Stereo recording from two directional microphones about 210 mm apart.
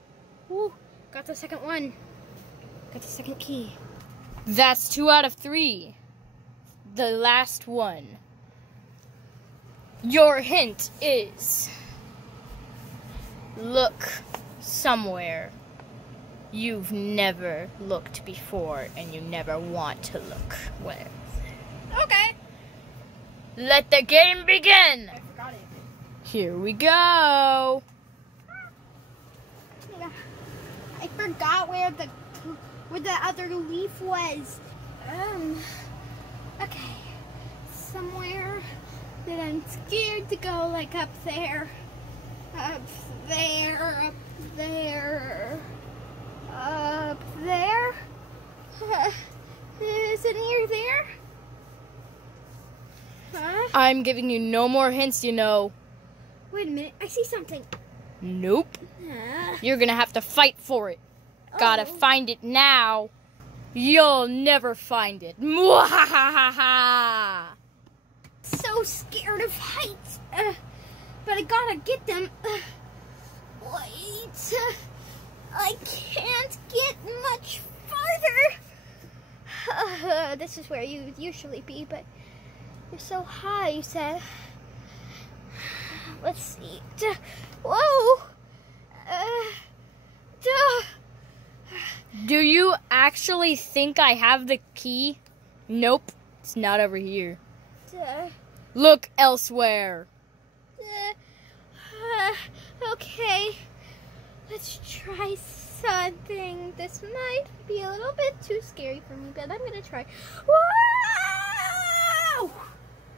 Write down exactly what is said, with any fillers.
Woo, got the second one. Got the second key. That's two out of three. The last one. Your hint is look somewhere you've never looked before and you never want to look where. Okay. Let the game begin. I forgot it. Here we go. I forgot where the where the other leaf was. Um. Okay. Somewhere that I'm scared to go, like up there, up there, up there, up there. Uh, is it near there? Huh? I'm giving you no more hints, you know. Wait a minute, I see something. Nope. Uh, You're gonna have to fight for it. Oh. Gotta find it now. You'll never find it. Mwahahaha! So scared of heights, uh, but I gotta get them. Uh, wait, uh, I can't get much farther. Uh, this is where you would usually be, but you're so high, you said. Let's see. Uh, whoa! Uh, duh. Do you actually think I have the key? Nope, it's not over here. Duh. Look elsewhere. Uh, uh, okay, let's try something. This might be a little bit too scary for me, but I'm gonna try. Whoa!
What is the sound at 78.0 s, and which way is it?
Speech, 10° left (ahead or behind).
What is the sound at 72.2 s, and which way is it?
A woman's voice, 5° right (ahead or behind).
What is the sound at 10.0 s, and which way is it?
A woman's voice, 10° left (ahead or behind).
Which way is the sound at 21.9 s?
25° left (ahead or behind).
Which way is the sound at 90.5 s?
5° right (ahead or behind).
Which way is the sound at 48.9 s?
35° right (ahead or behind).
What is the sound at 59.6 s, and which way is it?
A woman's voice, centre (ahead or behind).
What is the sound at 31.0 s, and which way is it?
Speech, 15° left (ahead or behind).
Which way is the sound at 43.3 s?
50° left (ahead or behind).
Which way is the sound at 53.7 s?
5° right (ahead or behind).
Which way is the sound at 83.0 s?
5° left (ahead or behind).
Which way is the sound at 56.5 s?
40° right (ahead or behind).